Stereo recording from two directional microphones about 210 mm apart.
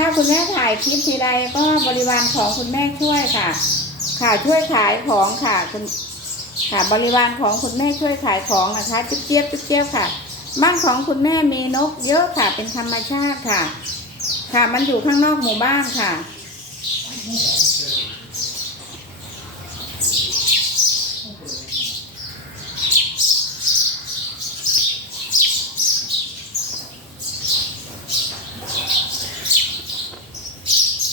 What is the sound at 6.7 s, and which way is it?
A woman's voice, 20° left (ahead or behind).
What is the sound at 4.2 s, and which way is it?
A woman's voice, 15° left (ahead or behind).